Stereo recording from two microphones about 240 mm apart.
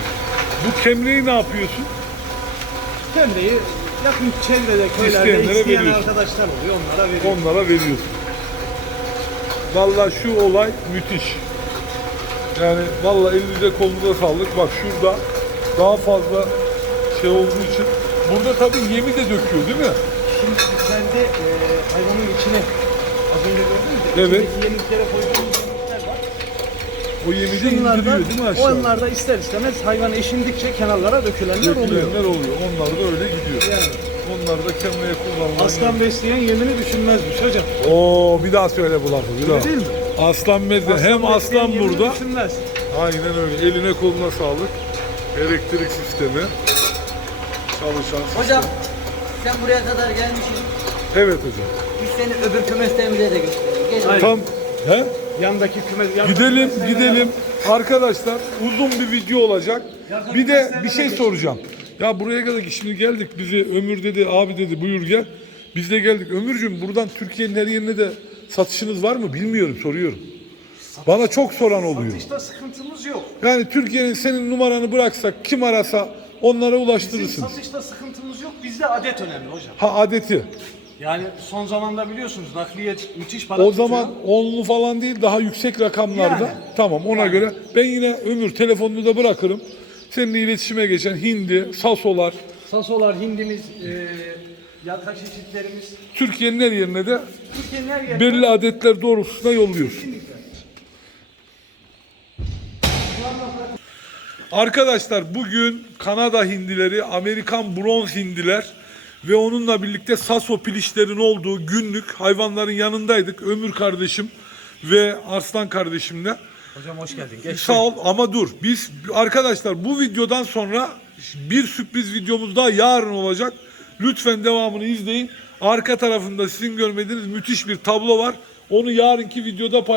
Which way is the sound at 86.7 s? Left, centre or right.
Centre.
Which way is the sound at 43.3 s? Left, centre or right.
Left.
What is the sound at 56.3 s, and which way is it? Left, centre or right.
A man's voice, centre.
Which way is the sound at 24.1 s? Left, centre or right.
Centre.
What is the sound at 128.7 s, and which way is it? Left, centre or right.
A man's voice, left.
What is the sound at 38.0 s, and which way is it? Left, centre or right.
Speech, centre.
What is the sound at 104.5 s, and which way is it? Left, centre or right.
A man's voice, centre.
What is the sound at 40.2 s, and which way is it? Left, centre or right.
A man's voice, left.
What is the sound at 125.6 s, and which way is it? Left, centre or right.
A man's voice, centre.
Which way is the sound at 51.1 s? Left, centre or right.
Centre.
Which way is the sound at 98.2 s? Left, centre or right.
Left.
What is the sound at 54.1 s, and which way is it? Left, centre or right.
A man's voice, centre.